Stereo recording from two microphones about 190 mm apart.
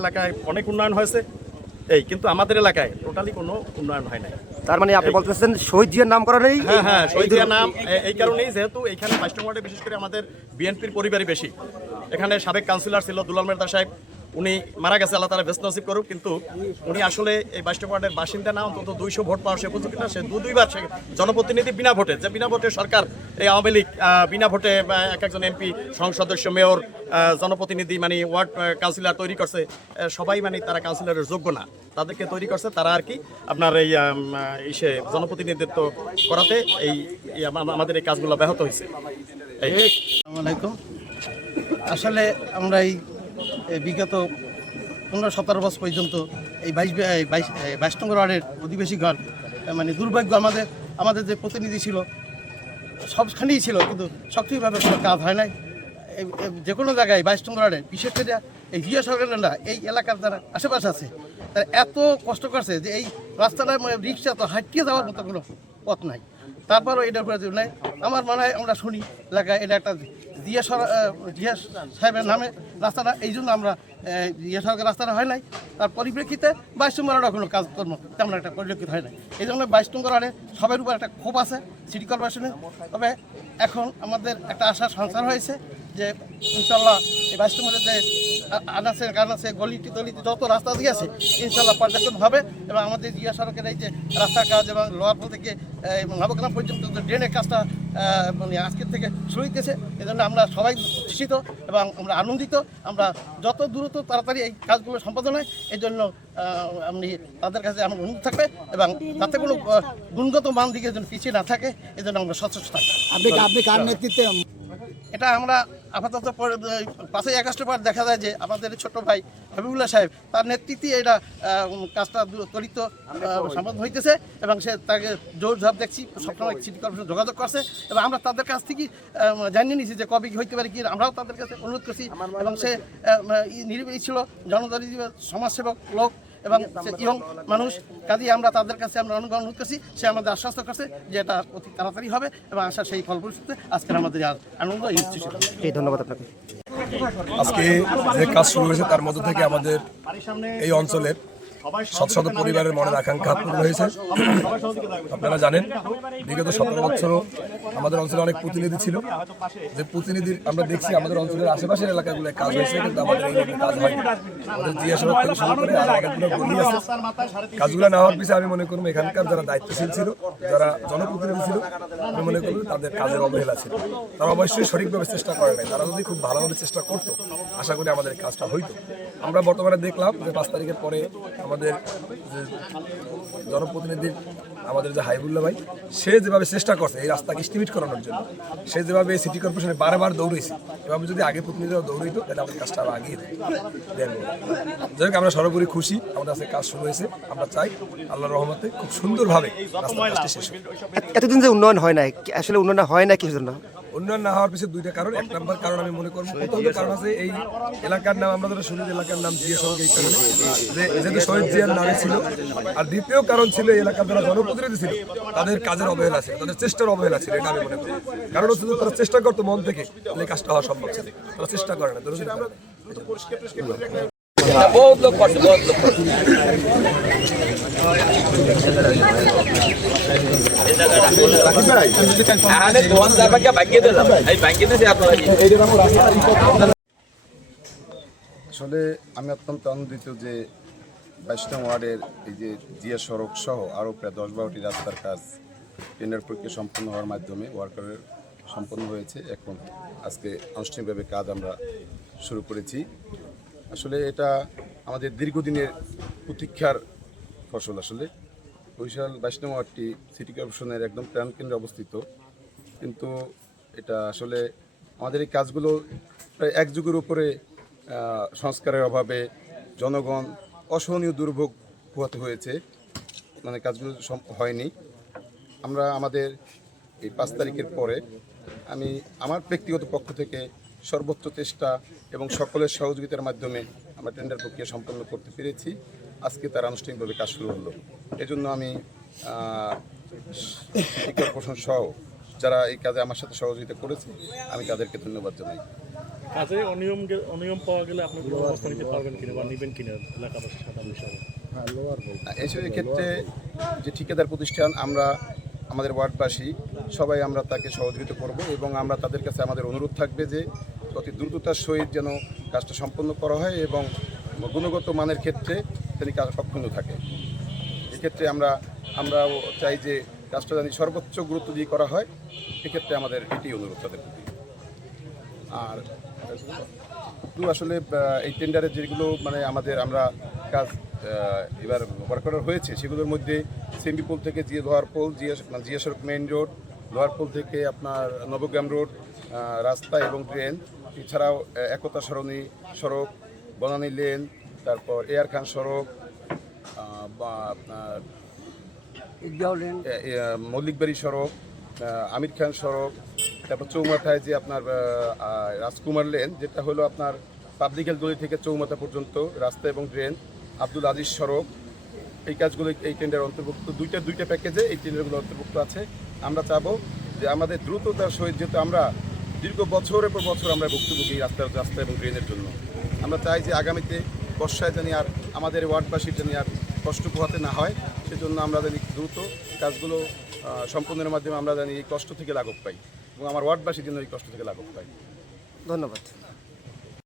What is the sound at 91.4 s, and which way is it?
Speech, 5° right (ahead or behind).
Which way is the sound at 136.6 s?
10° right (ahead or behind).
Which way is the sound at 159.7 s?
5° right (ahead or behind).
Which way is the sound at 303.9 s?
5° right (ahead or behind).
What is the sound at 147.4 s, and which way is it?
A man's voice, centre (ahead or behind).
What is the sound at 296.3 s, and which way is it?
Speech, 55° right (ahead or behind).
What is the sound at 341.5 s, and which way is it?
Speech, 10° right (ahead or behind).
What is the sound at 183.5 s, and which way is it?
A man's voice, 10° right (ahead or behind).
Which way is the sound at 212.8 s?
10° right (ahead or behind).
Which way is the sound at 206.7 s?
5° right (ahead or behind).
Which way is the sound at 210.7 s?
Centre (ahead or behind).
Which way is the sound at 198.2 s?
Centre (ahead or behind).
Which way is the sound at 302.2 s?
5° right (ahead or behind).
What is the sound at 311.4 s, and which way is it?
Speech, 5° right (ahead or behind).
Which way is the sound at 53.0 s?
5° right (ahead or behind).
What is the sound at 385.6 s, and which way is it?
Speech, 5° left (ahead or behind).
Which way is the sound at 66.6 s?
5° right (ahead or behind).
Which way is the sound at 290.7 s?
40° left (ahead or behind).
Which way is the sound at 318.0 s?
5° right (ahead or behind).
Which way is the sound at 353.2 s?
25° right (ahead or behind).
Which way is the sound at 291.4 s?
5° right (ahead or behind).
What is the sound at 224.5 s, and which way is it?
A man's voice, 5° right (ahead or behind).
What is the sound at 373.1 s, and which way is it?
Speech, centre (ahead or behind).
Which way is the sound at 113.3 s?
35° right (ahead or behind).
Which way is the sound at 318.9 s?
10° right (ahead or behind).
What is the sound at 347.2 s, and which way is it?
Speech, 5° right (ahead or behind).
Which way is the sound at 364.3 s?
10° right (ahead or behind).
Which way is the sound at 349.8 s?
5° right (ahead or behind).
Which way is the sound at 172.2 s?
10° right (ahead or behind).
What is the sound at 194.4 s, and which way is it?
A man's voice, 5° right (ahead or behind).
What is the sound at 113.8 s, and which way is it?
Speech, 40° right (ahead or behind).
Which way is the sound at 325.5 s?
10° right (ahead or behind).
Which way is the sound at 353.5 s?
10° right (ahead or behind).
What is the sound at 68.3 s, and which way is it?
A man's voice, 5° right (ahead or behind).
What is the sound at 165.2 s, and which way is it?
Speech, 10° left (ahead or behind).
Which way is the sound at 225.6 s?
60° right (ahead or behind).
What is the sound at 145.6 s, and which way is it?
Speech, 5° left (ahead or behind).